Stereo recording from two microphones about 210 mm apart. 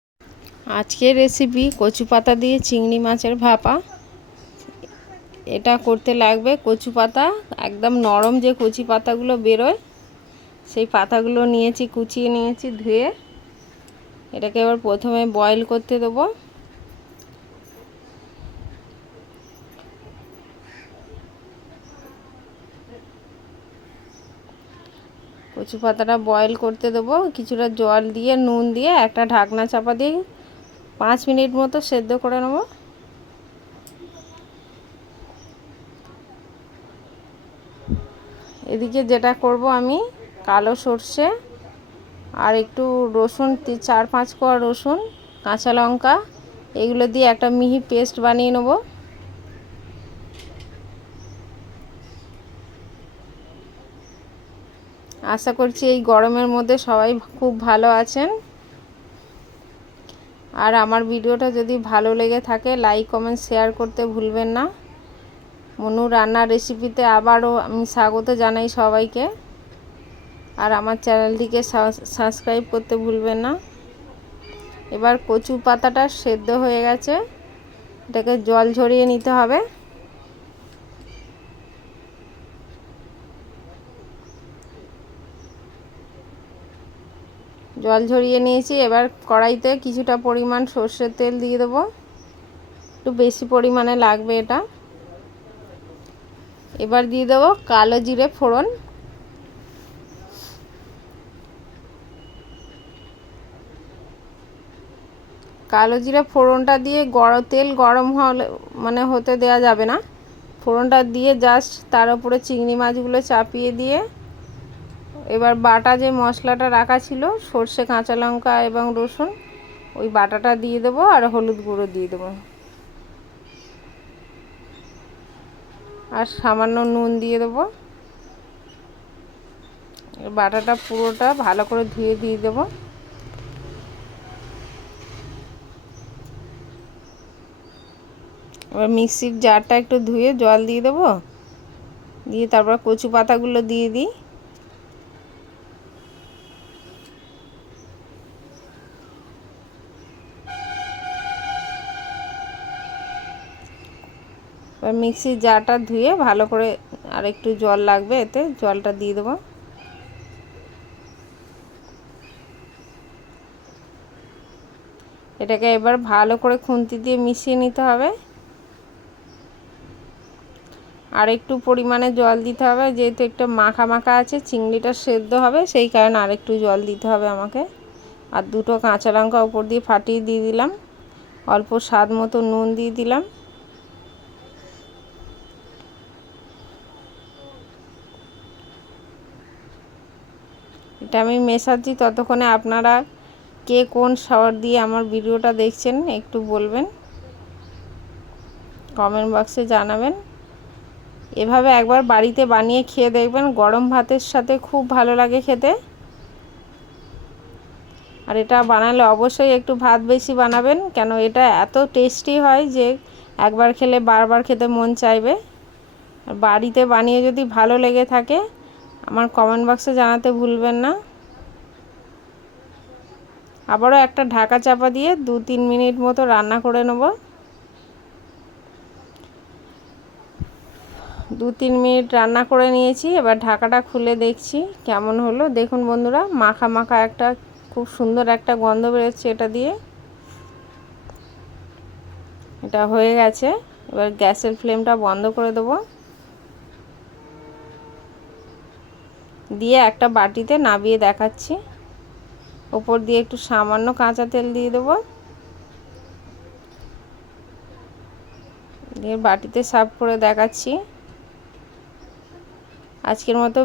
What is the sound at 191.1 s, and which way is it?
A woman's voice, 25° left (ahead or behind).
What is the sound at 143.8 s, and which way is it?
Speech, 35° left (ahead or behind).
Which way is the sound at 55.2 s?
20° left (ahead or behind).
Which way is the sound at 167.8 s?
25° left (ahead or behind).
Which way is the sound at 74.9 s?
20° left (ahead or behind).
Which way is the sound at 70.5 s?
20° left (ahead or behind).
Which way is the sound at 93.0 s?
20° left (ahead or behind).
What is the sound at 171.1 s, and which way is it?
A woman's voice, 25° left (ahead or behind).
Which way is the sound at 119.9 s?
20° left (ahead or behind).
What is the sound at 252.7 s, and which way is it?
A woman's voice, 30° left (ahead or behind).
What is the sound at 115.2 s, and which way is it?
A woman's voice, 15° left (ahead or behind).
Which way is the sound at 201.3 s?
25° left (ahead or behind).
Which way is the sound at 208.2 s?
25° left (ahead or behind).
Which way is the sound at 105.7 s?
20° left (ahead or behind).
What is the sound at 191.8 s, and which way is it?
A woman's voice, 25° left (ahead or behind).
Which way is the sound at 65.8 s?
15° left (ahead or behind).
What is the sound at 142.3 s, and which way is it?
Speech, 35° left (ahead or behind).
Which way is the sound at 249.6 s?
25° left (ahead or behind).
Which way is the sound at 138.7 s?
30° left (ahead or behind).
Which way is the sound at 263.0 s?
30° left (ahead or behind).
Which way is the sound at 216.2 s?
25° left (ahead or behind).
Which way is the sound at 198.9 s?
25° left (ahead or behind).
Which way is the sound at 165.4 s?
25° left (ahead or behind).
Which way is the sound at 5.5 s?
30° left (ahead or behind).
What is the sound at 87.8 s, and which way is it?
Speech, 20° left (ahead or behind).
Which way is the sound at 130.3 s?
20° left (ahead or behind).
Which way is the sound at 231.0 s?
25° left (ahead or behind).